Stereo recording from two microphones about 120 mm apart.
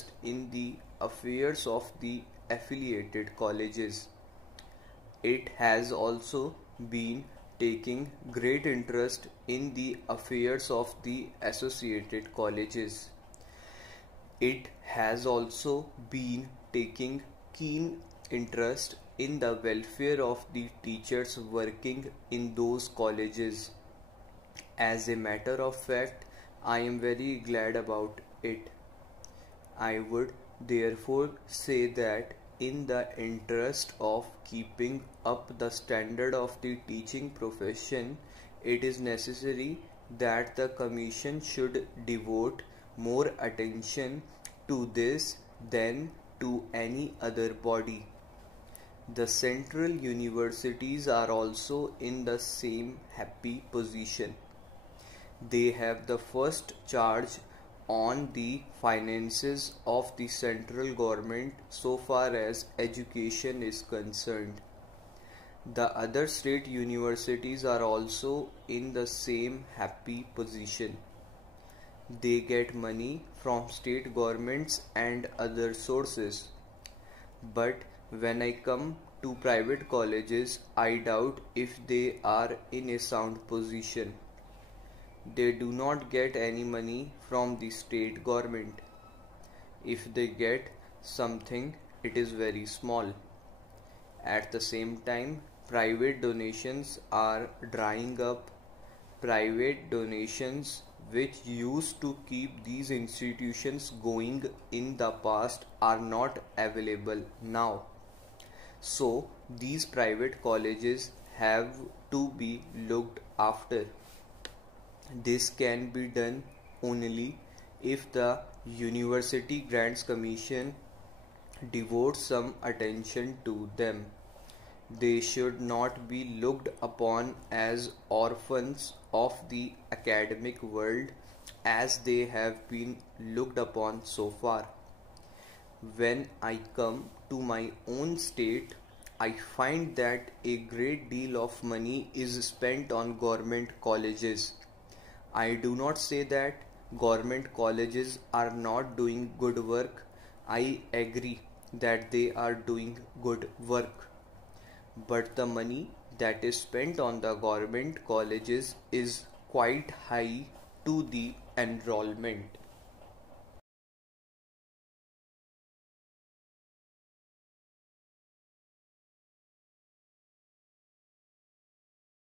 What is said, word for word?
in the affairs of the affiliated colleges. It has also been taking great interest in the affairs of the associated colleges. It has also been taking keen interest in the welfare of the teachers working in those colleges. As a matter of fact, I am very glad about it. I would therefore say that in the interest of keeping up the standard of the teaching profession, it is necessary that the Commission should devote more attention to this than to any other body. The central universities are also in the same happy position. They have the first charge on the finances of the central government so far as education is concerned. The other state universities are also in the same happy position. They get money from state governments and other sources. But when I come to private colleges, I doubt if they are in a sound position. They do not get any money from the state government. If they get something, it is very small. At the same time, private donations are drying up. Private donations which used to keep these institutions going in the past are not available now. So these private colleges have to be looked after. This can be done only if the University Grants Commission devotes some attention to them. They should not be looked upon as orphans of the academic world as they have been looked upon so far. When I come to my own state, I find that a great deal of money is spent on government colleges. I do not say that government colleges are not doing good work. I agree that they are doing good work. But the money that is spent on the government colleges is quite high to the enrollment.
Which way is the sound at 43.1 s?
35° left (ahead or behind).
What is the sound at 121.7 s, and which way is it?
Speech, 35° left (ahead or behind).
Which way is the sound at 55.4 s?
35° left (ahead or behind).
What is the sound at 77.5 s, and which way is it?
Speech, 35° left (ahead or behind).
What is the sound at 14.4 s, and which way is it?
Speech, 35° left (ahead or behind).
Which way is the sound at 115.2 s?
35° left (ahead or behind).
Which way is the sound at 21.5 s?
35° left (ahead or behind).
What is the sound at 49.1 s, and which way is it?
Speech, 35° left (ahead or behind).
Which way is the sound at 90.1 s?
35° left (ahead or behind).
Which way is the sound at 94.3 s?
35° left (ahead or behind).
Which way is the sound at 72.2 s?
35° left (ahead or behind).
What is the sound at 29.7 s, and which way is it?
Speech, 30° left (ahead or behind).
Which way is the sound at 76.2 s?
35° left (ahead or behind).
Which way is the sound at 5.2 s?
35° left (ahead or behind).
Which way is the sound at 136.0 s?
35° left (ahead or behind).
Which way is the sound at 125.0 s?
35° left (ahead or behind).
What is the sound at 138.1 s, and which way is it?
Speech, 35° left (ahead or behind).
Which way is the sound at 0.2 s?
35° left (ahead or behind).